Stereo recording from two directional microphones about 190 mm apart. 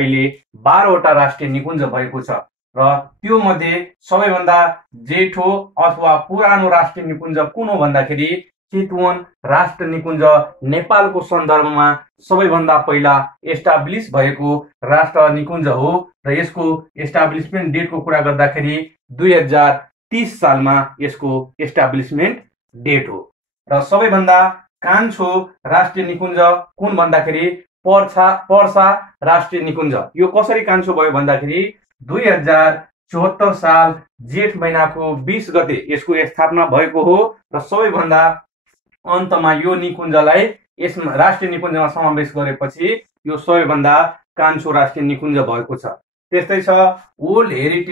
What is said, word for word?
अहिले बाह्रवटा राष्ट्रिय निकुञ्ज भएको छ र त्यो मध्ये सबैभन्दा जेठो अथवा पुरानो राष्ट्रिय निकुञ्ज कुन हो भन्दाखेरि चितवन राष्ट्रिय निकुञ्ज नेपालको सन्दर्भमा सबैभन्दा पहिला एस्टाब्लिश भएको राष्ट्र निकुञ्ज हो र यसको एस्टाब्लिशमेन्ट डेटको कुरा गर्दाखेरि दुई हजार तीस सालमा यसको एस्टाब्लिशमेन्ट डेट हो र सबैभन्दा कान्छो राष्ट्रिय निकुञ्ज कुन भन्दाखेरि पर्सा पर्सा राष्ट्रिय निकुञ्ज। यो कसरी कान्छो भयो भन्दाखेरि दुई हजार चौहत्तर साल जेठ महिनाको बीस गते यसको स्थापना भएको हो र सबैभन्दा अन्तमा यो निकुञ्जलाई यस राष्ट्रिय निकुञ्जमा समावेश गरेपछि यो सबैभन्दा कान्छो राष्ट्रिय निकुञ्ज भएको छ। त्यस्तै छ ओल्ड हेरिटेज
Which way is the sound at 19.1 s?
25° right (ahead or behind).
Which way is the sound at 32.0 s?
5° right (ahead or behind).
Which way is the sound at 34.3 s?
20° right (ahead or behind).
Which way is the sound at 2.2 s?
25° right (ahead or behind).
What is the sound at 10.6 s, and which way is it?
Speech, 25° right (ahead or behind).